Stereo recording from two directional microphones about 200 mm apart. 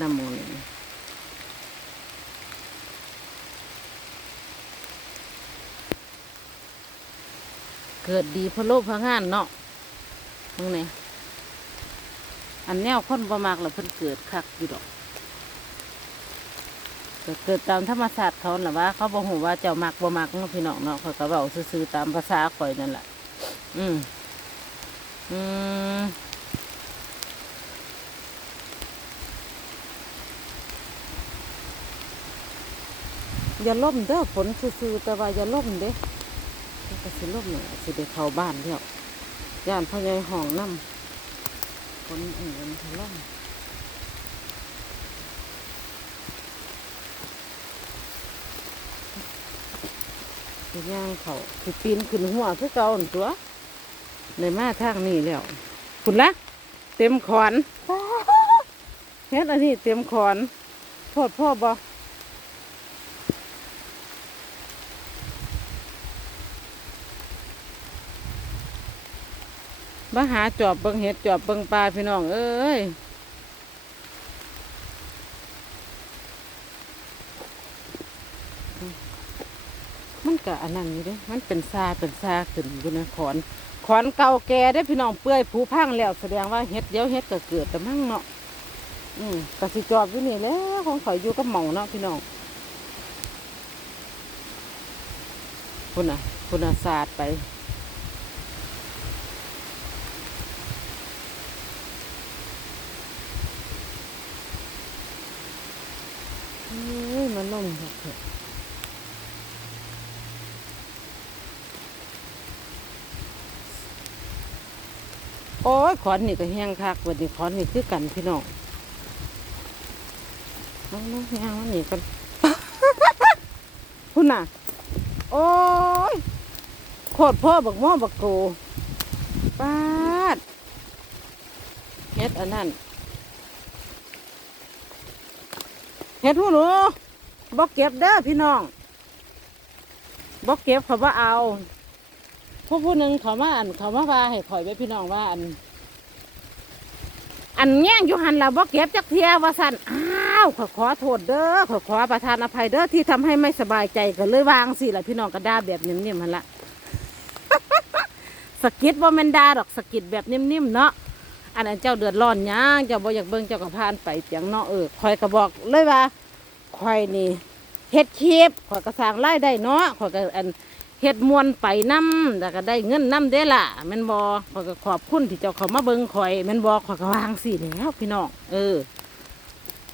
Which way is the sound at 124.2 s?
10° left (ahead or behind).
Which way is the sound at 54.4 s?
Centre (ahead or behind).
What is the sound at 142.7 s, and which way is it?
Speech, 25° right (ahead or behind).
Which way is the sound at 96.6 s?
5° right (ahead or behind).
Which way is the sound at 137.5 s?
15° right (ahead or behind).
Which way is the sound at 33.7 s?
15° right (ahead or behind).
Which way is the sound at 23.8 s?
Centre (ahead or behind).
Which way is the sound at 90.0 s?
15° left (ahead or behind).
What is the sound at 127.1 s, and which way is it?
Speech, centre (ahead or behind).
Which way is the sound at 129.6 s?
5° right (ahead or behind).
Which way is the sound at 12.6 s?
5° right (ahead or behind).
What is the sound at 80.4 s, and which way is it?
Speech, 5° left (ahead or behind).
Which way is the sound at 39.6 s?
5° left (ahead or behind).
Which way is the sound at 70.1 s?
5° right (ahead or behind).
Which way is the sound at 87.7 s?
5° left (ahead or behind).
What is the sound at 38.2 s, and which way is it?
Speech, 5° right (ahead or behind).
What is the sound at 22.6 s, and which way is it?
Speech, centre (ahead or behind).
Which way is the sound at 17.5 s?
10° right (ahead or behind).